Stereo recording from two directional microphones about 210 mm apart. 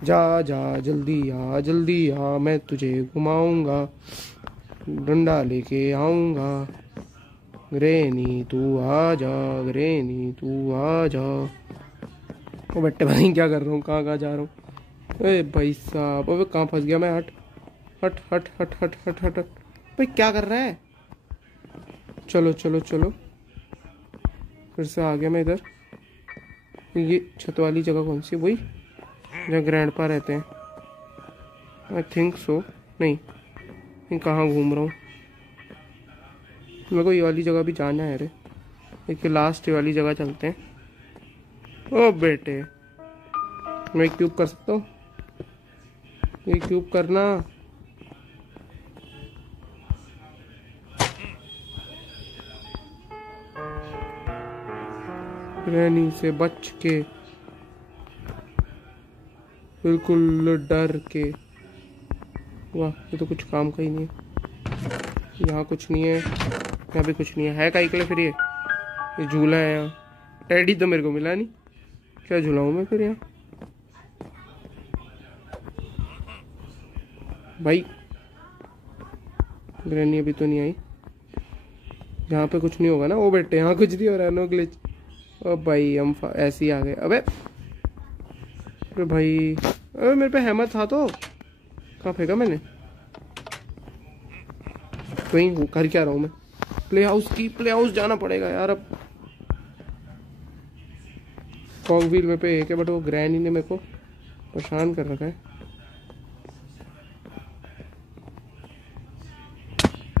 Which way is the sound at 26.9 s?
10° right (ahead or behind).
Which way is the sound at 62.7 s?
10° right (ahead or behind).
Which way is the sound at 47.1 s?
10° right (ahead or behind).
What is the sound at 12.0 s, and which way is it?
Speech, centre (ahead or behind).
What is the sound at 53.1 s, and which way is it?
Music, centre (ahead or behind).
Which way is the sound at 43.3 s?
5° right (ahead or behind).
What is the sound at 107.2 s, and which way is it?
Music, centre (ahead or behind).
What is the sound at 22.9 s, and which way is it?
A woman's voice, 35° right (ahead or behind).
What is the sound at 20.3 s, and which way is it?
Speech, 35° right (ahead or behind).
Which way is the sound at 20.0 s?
10° right (ahead or behind).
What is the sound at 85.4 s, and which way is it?
Speech, 10° right (ahead or behind).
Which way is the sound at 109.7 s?
Centre (ahead or behind).